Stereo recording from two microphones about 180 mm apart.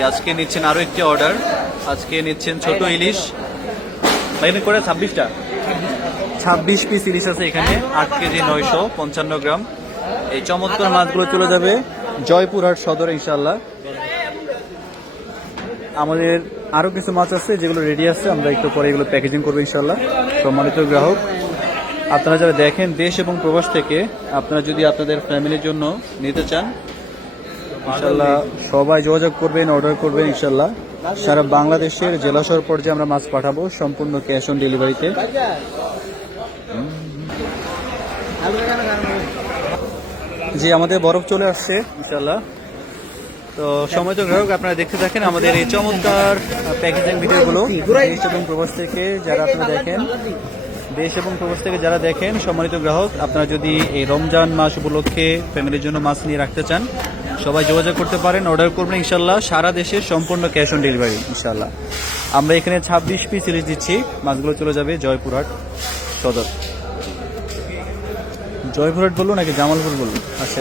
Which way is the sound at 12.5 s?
15° right (ahead or behind).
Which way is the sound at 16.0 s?
10° right (ahead or behind).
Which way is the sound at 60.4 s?
10° right (ahead or behind).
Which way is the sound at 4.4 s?
10° right (ahead or behind).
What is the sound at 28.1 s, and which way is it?
Speech, centre (ahead or behind).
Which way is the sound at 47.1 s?
15° right (ahead or behind).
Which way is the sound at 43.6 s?
5° right (ahead or behind).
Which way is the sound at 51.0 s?
10° right (ahead or behind).